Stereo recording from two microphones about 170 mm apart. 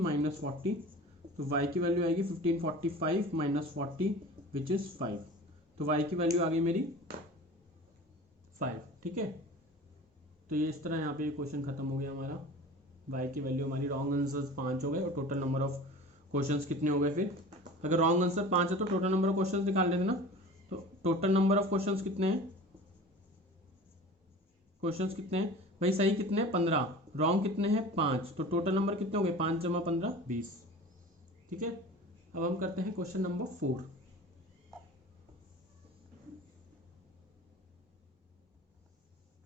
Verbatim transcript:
Minus forty, तो y की value आएगी fifteen forty five minus forty which is five, तो y की वैल्यू आ गई मेरी फाइव। ठीक है, तो ये इस तरह यहाँ पे क्वेश्चन खत्म हो गया हमारा। y की वैल्यू हमारी रॉन्ग आंसर्स पांच हो गए और टोटल नंबर ऑफ क्वेश्चंस कितने हो गए। फिर अगर रॉन्ग आंसर पांच है तो टोटल नंबर ऑफ क्वेश्चंस निकाल लेते ना, तो टोटल नंबर ऑफ क्वेश्चंस कितने हैं, क्वेश्चंस कितने हैं भाई, सही कितने हैं पंद्रह, रॉन्ग कितने हैं पांच, तो टोटल नंबर कितने हो गए, पांच जमा पंद्रह बीस। ठीक है, अब हम करते हैं क्वेश्चन नंबर फोर।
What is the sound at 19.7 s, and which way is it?
Speech, 40° right (ahead or behind).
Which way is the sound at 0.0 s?
35° right (ahead or behind).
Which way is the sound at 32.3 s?
55° right (ahead or behind).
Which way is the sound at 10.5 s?
55° right (ahead or behind).